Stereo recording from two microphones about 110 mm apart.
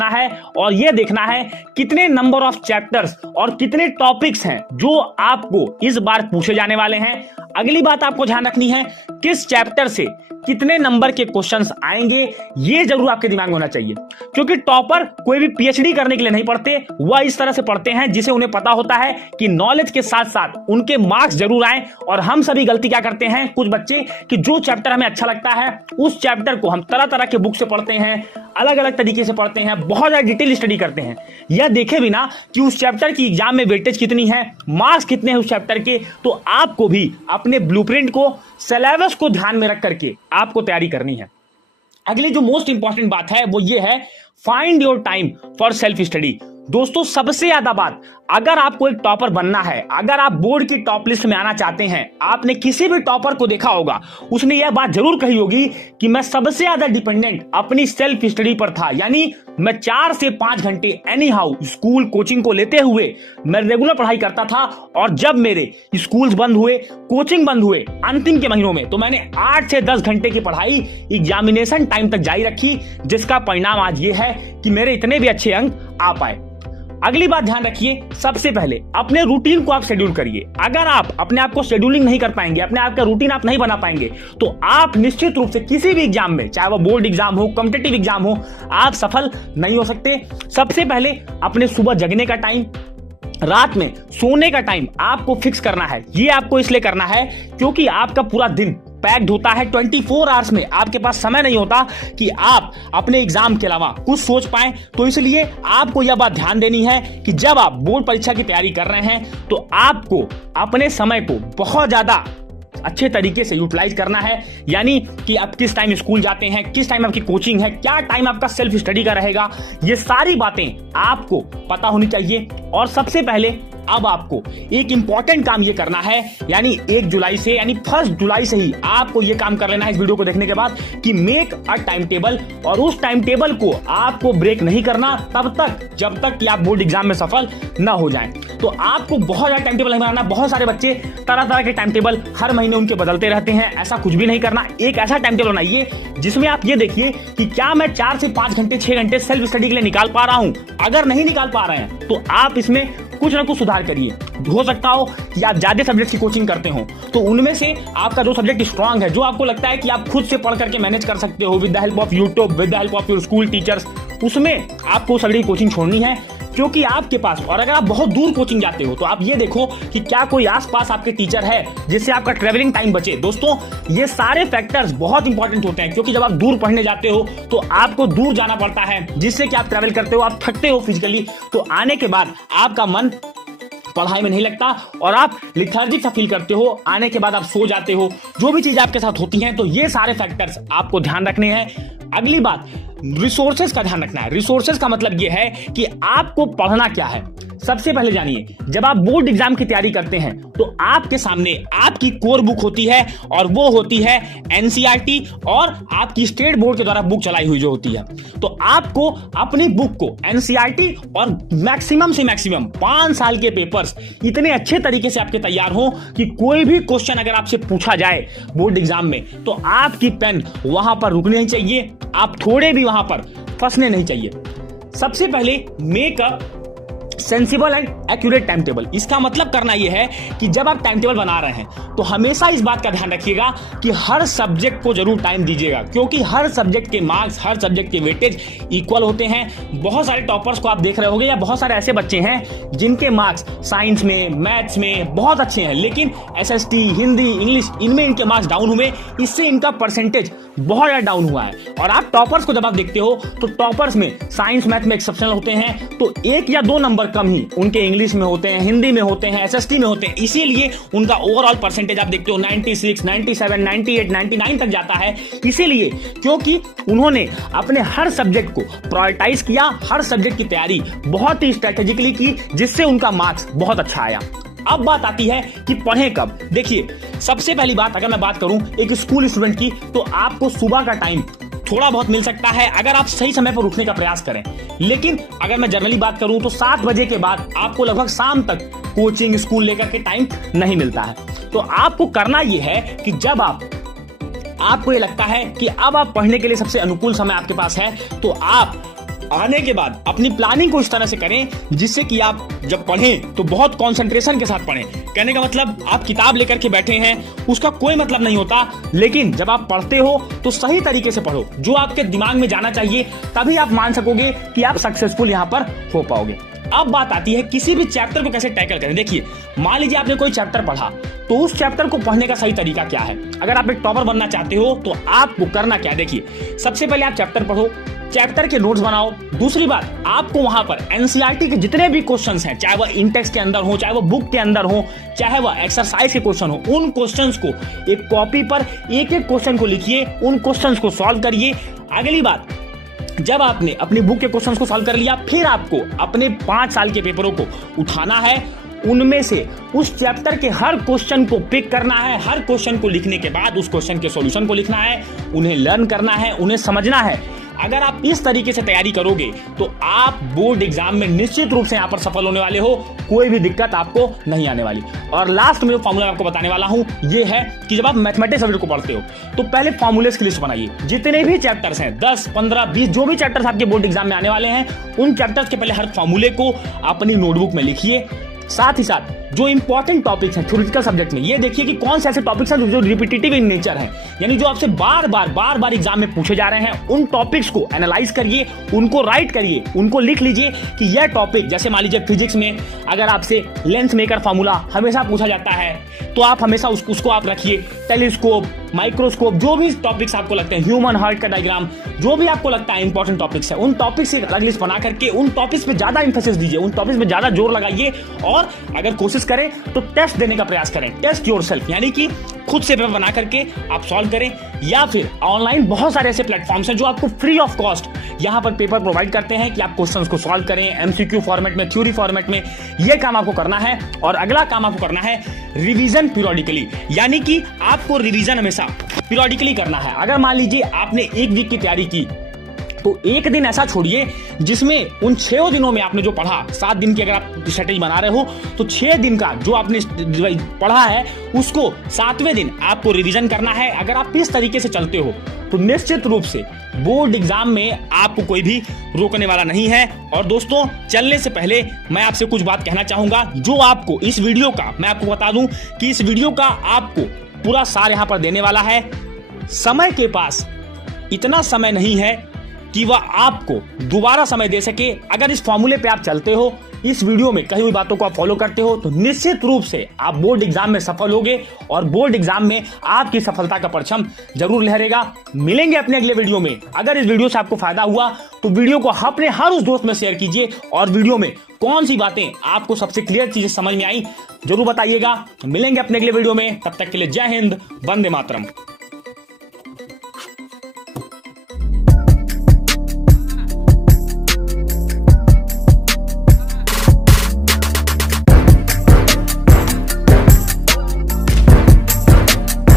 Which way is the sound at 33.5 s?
Centre (ahead or behind).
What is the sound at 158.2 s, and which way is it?
Speech, 20° right (ahead or behind).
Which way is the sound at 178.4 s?
70° right (ahead or behind).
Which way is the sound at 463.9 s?
45° right (ahead or behind).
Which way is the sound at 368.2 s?
20° right (ahead or behind).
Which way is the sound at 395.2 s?
75° right (ahead or behind).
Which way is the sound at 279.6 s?
50° right (ahead or behind).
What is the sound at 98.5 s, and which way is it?
Speech, 30° right (ahead or behind).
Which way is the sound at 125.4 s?
35° right (ahead or behind).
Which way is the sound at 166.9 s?
50° right (ahead or behind).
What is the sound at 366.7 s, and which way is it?
Speech, 30° right (ahead or behind).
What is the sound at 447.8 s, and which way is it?
Speech, 90° right.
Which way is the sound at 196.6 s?
20° right (ahead or behind).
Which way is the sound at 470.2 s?
30° right (ahead or behind).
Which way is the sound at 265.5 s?
15° right (ahead or behind).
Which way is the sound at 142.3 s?
35° right (ahead or behind).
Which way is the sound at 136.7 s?
25° right (ahead or behind).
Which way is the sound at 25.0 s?
20° right (ahead or behind).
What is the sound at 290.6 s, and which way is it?
Speech, 15° right (ahead or behind).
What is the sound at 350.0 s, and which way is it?
Speech, 30° right (ahead or behind).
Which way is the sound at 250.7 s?
10° right (ahead or behind).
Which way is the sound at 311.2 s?
55° right (ahead or behind).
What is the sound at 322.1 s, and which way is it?
Speech, 50° right (ahead or behind).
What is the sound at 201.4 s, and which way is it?
Speech, 85° right.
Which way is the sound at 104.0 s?
30° right (ahead or behind).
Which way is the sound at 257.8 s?
15° right (ahead or behind).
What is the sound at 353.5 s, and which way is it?
Speech, 65° right (ahead or behind).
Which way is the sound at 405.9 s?
25° right (ahead or behind).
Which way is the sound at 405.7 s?
35° right (ahead or behind).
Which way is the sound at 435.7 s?
60° right (ahead or behind).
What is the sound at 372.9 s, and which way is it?
Speech, 35° right (ahead or behind).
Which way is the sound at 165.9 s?
40° right (ahead or behind).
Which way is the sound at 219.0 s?
65° right (ahead or behind).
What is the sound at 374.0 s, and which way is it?
Speech, 45° right (ahead or behind).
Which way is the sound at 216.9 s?
85° right.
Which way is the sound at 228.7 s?
50° right (ahead or behind).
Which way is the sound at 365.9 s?
75° right (ahead or behind).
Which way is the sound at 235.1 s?
45° right (ahead or behind).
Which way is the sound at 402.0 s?
40° right (ahead or behind).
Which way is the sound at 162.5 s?
40° right (ahead or behind).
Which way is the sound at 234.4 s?
60° right (ahead or behind).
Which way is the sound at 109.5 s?
15° right (ahead or behind).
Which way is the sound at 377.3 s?
50° right (ahead or behind).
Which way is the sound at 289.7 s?
55° right (ahead or behind).